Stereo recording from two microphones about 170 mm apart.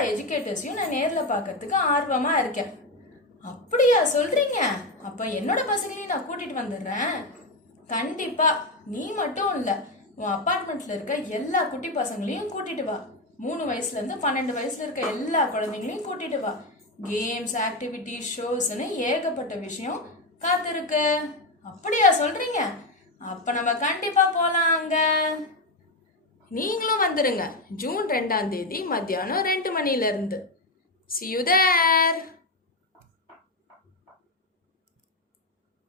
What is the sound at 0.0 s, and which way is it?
A woman's voice, 50° left (ahead or behind).